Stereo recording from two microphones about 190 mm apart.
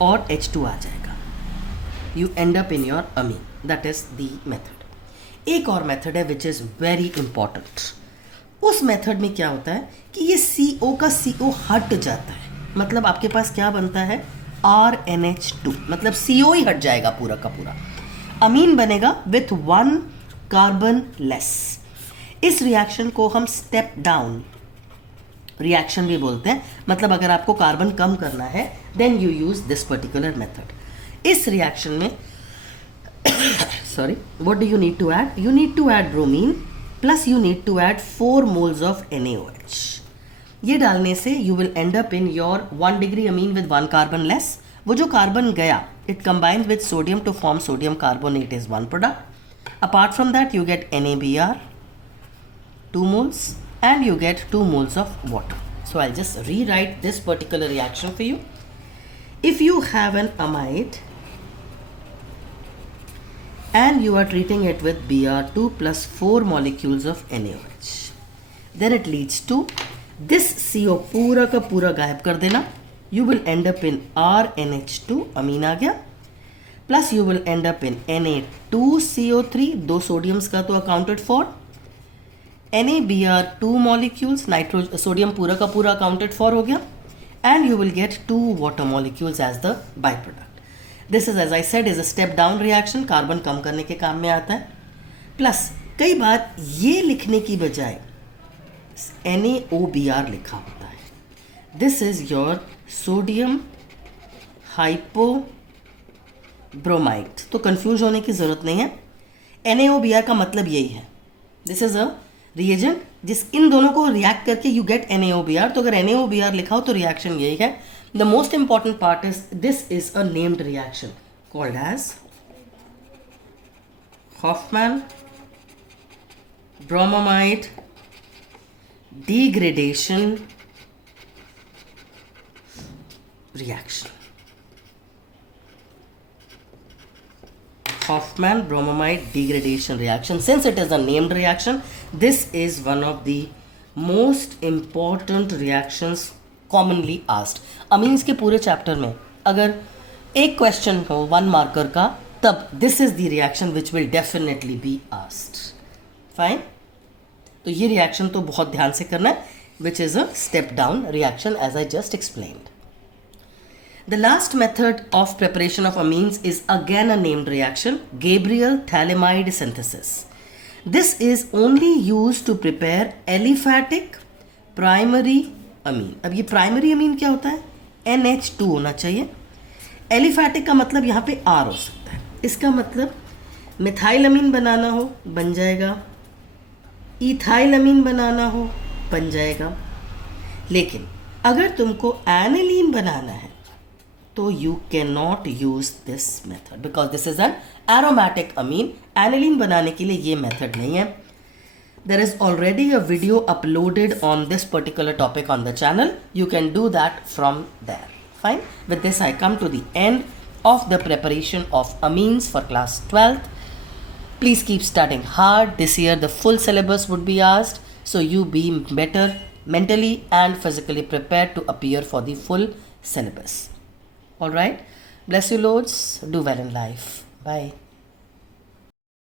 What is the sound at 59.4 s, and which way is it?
Speech, 45° right (ahead or behind).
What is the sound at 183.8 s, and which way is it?
Speech, 45° right (ahead or behind).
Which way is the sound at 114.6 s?
35° right (ahead or behind).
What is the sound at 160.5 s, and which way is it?
A woman's voice, 35° right (ahead or behind).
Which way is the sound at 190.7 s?
35° right (ahead or behind).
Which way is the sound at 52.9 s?
40° right (ahead or behind).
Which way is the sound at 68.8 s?
45° right (ahead or behind).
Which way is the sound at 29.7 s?
50° right (ahead or behind).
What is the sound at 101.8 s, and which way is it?
Speech, 35° right (ahead or behind).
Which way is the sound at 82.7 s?
40° right (ahead or behind).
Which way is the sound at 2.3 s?
55° right (ahead or behind).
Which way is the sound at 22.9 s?
40° right (ahead or behind).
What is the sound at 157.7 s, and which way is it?
Speech, 35° right (ahead or behind).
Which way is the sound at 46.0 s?
40° right (ahead or behind).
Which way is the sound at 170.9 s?
50° right (ahead or behind).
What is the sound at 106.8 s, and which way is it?
Speech, 40° right (ahead or behind).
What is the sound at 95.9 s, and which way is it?
Speech, 40° right (ahead or behind).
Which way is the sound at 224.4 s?
50° right (ahead or behind).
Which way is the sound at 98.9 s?
35° right (ahead or behind).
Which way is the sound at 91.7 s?
35° right (ahead or behind).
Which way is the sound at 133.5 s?
50° right (ahead or behind).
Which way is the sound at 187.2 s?
45° right (ahead or behind).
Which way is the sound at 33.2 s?
35° right (ahead or behind).